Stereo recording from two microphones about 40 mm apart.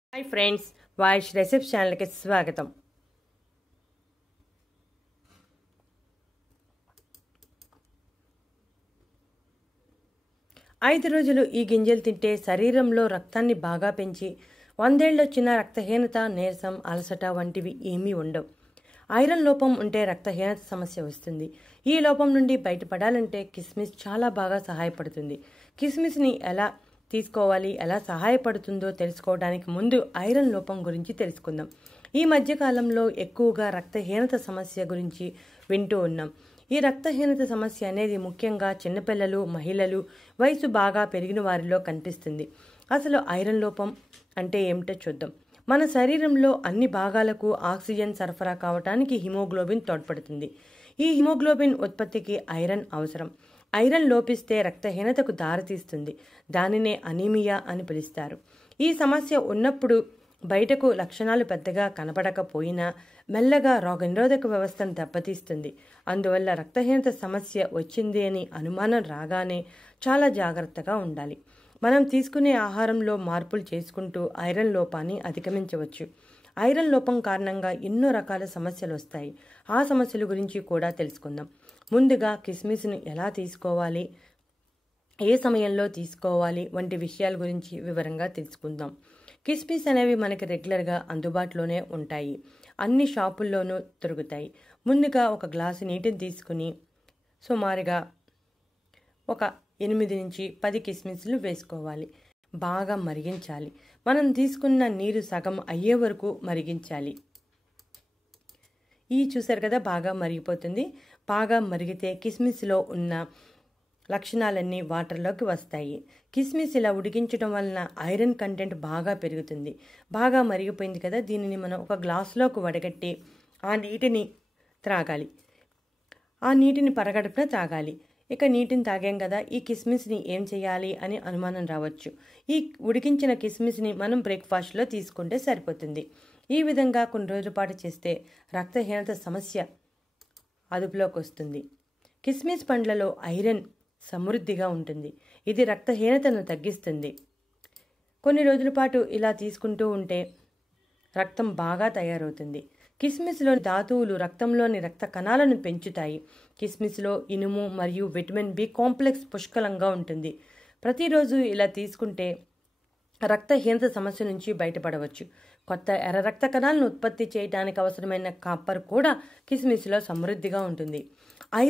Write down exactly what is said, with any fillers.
Hi friends, voice recipes ఛానల్కి స్వాగతం. ఐదు రోజులు ఈ గింజలు తింటే శరీరంలో రక్తాన్ని బాగా పెంచి వందేళ్ళు వచ్చిన రక్తహీనత, నీరసం, అలసట వంటివి ఏమీ ఉండవు. ఐరన్ లోపం ఉంటే రక్తహీనత సమస్య వస్తుంది. ఈ లోపం నుండి బయటపడాలంటే కిస్మిస్ చాలా బాగా సహాయపడుతుంది. కిస్మిస్ని ఎలా తీసుకోవాలి, ఎలా సహాయపడుతుందో తెలుసుకోవడానికి ముందు ఐరన్ లోపం గురించి తెలుసుకుందాం. ఈ మధ్యకాలంలో ఎక్కువగా రక్తహీనత సమస్య గురించి వింటూ ఉన్నాం. ఈ రక్తహీనత సమస్య అనేది ముఖ్యంగా చిన్నపిల్లలు, మహిళలు, వయసు బాగా పెరిగిన వారిలో కనిపిస్తుంది. అసలు ఐరన్ లోపం అంటే ఏమిటో చూద్దాం. మన శరీరంలో అన్ని భాగాలకు ఆక్సిజన్ సరఫరా కావడానికి హిమోగ్లోబిన్ తోడ్పడుతుంది. ఈ హిమోగ్లోబిన్ ఉత్పత్తికి ఐరన్ అవసరం. ఐరన్ లోపిస్తే రక్తహీనతకు దారితీస్తుంది. దానినే అనీమియా అని పిలుస్తారు. ఈ సమస్య ఉన్నప్పుడు బయటకు లక్షణాలు పెద్దగా కనపడకపోయినా మెల్లగా రోగనిరోధక వ్యవస్థను దెబ్బతీస్తుంది. అందువల్ల రక్తహీనత సమస్య వచ్చింది అని అనుమానం రాగానే చాలా జాగ్రత్తగా ఉండాలి. మనం తీసుకునే ఆహారంలో మార్పులు చేసుకుంటూ ఐరన్ లోపాన్ని అధిగమించవచ్చు. ఐరన్ లోపం కారణంగా ఎన్నో రకాల సమస్యలు వస్తాయి. ఆ సమస్యల గురించి కూడా తెలుసుకుందాం. ముందుగా కిస్మిస్ను ఎలా తీసుకోవాలి, ఏ సమయంలో తీసుకోవాలి వంటి విషయాల గురించి వివరంగా తెలుసుకుందాం. కిస్మిస్ అనేవి మనకి రెగ్యులర్గా అందుబాటులోనే ఉంటాయి. అన్ని షాపుల్లోనూ దొరుకుతాయి. ముందుగా ఒక గ్లాసు నీటిని తీసుకుని సుమారుగా ఒక ఎనిమిది నుంచి పది కిస్మిస్లు వేసుకోవాలి. బాగా మరిగించాలి. మనం తీసుకున్న నీరు సగం అయ్యే వరకు మరిగించాలి. ఈ చూసారు కదా, బాగా మరిగిపోతుంది. బాగా మరిగితే కిస్మిస్లో ఉన్న లక్షణాలన్నీ వాటర్లోకి వస్తాయి. కిస్మిస్ ఇలా ఉడికించడం వలన ఐరన్ కంటెంట్ బాగా పెరుగుతుంది. బాగా మరిగిపోయింది కదా, దీనిని మనం ఒక గ్లాసులోకి వడగట్టి ఆ నీటిని త్రాగాలి. ఆ నీటిని పరగడుపున తాగాలి. ఇక నీటిని తాగాం కదా, ఈ కిస్మిస్ని ఏం చేయాలి అని అనుమానం రావచ్చు. ఈ ఉడికించిన కిస్మిస్ని మనం బ్రేక్ఫాస్ట్లో తీసుకుంటే సరిపోతుంది. ఈ విధంగా కొన్ని రోజుల పాటు చేస్తే రక్తహీనత సమస్య అదుపులోకి వస్తుంది. కిస్మిస్ పండ్లలో ఐరన్ సమృద్ధిగా ఉంటుంది. ఇది రక్తహీనతను తగ్గిస్తుంది. కొన్ని రోజుల పాటు ఇలా తీసుకుంటూ ఉంటే రక్తం బాగా తయారవుతుంది. కిస్మిస్లోని ధాతువులు రక్తంలోని రక్త కణాలను పెంచుతాయి. కిస్మిస్లో ఇనుము మరియు విటమిన్ బి కాంప్లెక్స్ పుష్కలంగా ఉంటుంది. ప్రతిరోజు ఇలా తీసుకుంటే రక్తహీనత సమస్య నుంచి బయటపడవచ్చు. కొత్త ఎర్ర రక్త కణాలను ఉత్పత్తి చేయడానికి అవసరమైన కాపర్ కూడా కిస్మిస్లో సమృద్ధిగా ఉంటుంది. ఐరన్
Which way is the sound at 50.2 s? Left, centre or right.
Left.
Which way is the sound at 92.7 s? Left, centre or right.
Centre.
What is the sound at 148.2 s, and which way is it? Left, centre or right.
A man's voice, left.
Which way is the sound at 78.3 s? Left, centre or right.
Centre.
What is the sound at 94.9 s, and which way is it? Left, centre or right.
A woman's voice, centre.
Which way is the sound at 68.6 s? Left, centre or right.
Centre.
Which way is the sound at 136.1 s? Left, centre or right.
Left.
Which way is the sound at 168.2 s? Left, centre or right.
Centre.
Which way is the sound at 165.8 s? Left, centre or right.
Left.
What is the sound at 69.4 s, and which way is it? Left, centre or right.
Speech, left.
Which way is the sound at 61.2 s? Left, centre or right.
Centre.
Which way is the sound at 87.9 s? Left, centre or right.
Left.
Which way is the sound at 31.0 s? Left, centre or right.
Left.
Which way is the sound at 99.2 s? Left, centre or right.
Centre.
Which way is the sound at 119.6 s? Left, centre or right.
Centre.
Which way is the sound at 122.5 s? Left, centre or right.
Centre.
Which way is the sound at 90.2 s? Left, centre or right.
Left.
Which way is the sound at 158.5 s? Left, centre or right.
Centre.